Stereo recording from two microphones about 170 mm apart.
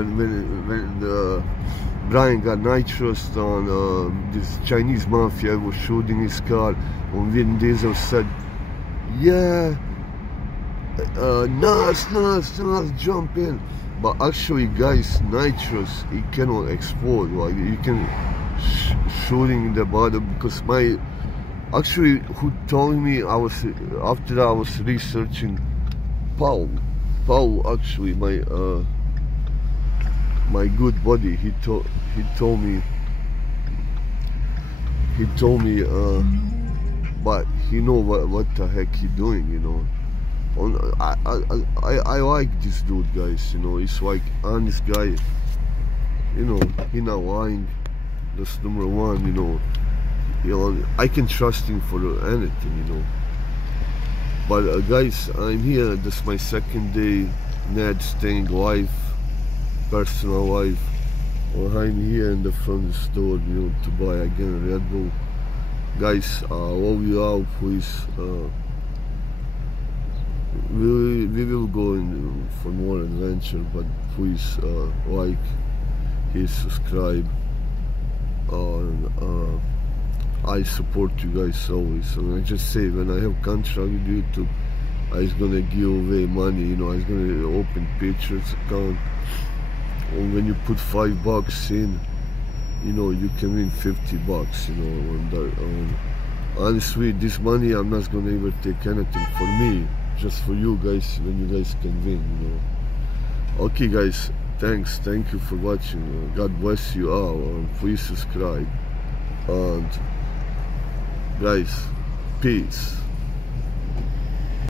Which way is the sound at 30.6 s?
20° left (ahead or behind).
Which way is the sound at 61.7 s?
15° left (ahead or behind).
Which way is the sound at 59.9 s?
10° left (ahead or behind).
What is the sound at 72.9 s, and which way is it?
Speech, 30° left (ahead or behind).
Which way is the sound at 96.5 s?
15° left (ahead or behind).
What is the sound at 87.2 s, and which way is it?
Speech, 10° left (ahead or behind).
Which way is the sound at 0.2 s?
25° left (ahead or behind).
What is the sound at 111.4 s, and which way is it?
Speech, 10° left (ahead or behind).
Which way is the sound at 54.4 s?
15° left (ahead or behind).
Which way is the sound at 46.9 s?
20° left (ahead or behind).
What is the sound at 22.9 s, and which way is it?
Speech, 15° left (ahead or behind).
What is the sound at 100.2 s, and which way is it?
Speech, 30° left (ahead or behind).